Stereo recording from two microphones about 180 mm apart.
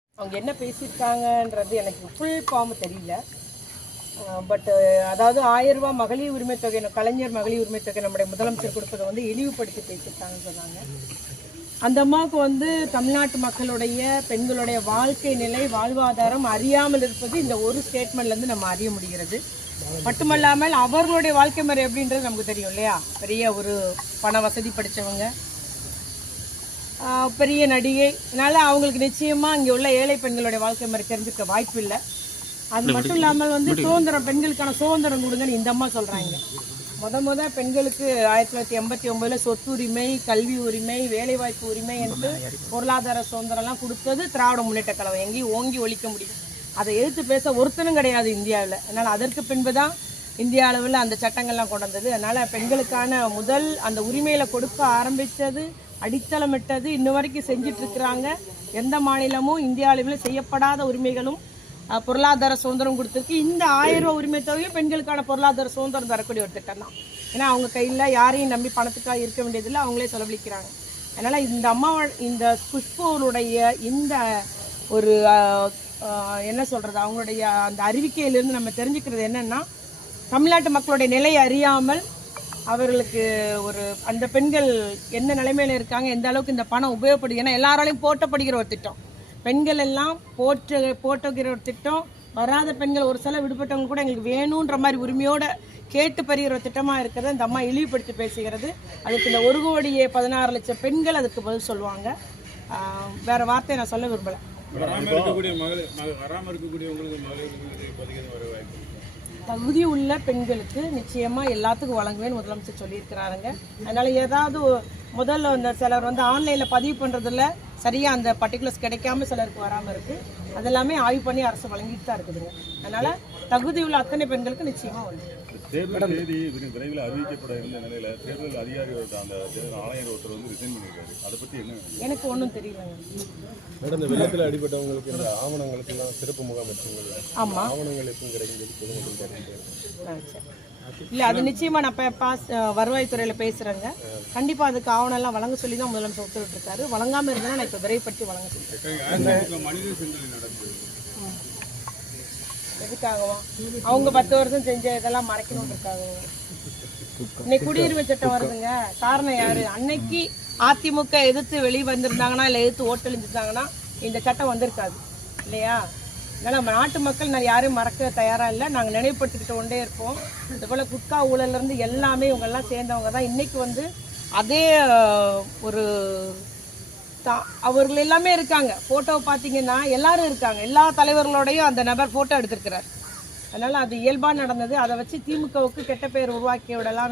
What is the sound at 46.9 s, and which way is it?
Speech, 5° right (ahead or behind).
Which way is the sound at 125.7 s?
65° right (ahead or behind).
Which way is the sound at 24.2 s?
5° left (ahead or behind).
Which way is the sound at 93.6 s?
Centre (ahead or behind).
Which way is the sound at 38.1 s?
5° right (ahead or behind).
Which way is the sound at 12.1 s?
5° left (ahead or behind).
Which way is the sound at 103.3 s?
Centre (ahead or behind).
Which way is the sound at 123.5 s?
Centre (ahead or behind).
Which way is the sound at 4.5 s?
Centre (ahead or behind).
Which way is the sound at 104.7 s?
55° right (ahead or behind).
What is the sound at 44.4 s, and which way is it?
Speech, centre (ahead or behind).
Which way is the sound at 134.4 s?
75° right (ahead or behind).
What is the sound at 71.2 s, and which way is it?
Speech, 5° right (ahead or behind).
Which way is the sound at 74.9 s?
Centre (ahead or behind).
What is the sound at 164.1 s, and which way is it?
Speech, centre (ahead or behind).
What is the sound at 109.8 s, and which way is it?
A man's voice, 5° right (ahead or behind).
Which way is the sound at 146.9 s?
Centre (ahead or behind).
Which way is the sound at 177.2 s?
Centre (ahead or behind).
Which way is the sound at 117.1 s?
Centre (ahead or behind).